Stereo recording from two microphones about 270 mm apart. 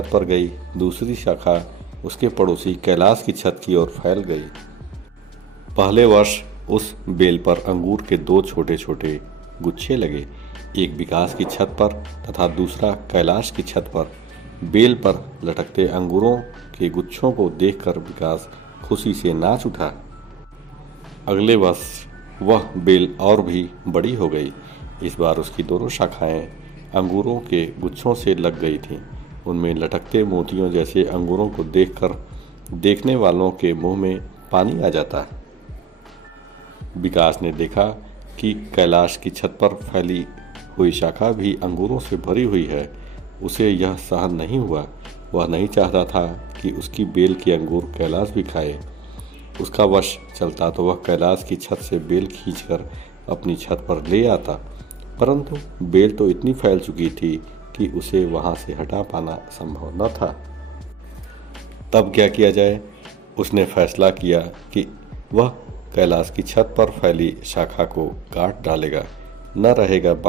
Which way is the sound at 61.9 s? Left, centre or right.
Right.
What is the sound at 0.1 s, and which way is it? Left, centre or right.
Speech, right.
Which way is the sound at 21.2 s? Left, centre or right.
Right.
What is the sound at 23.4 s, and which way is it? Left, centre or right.
Speech, right.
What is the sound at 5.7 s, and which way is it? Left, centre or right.
Speech, right.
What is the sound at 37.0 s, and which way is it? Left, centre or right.
Speech, right.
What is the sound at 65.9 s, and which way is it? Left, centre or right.
Speech, right.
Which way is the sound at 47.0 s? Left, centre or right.
Right.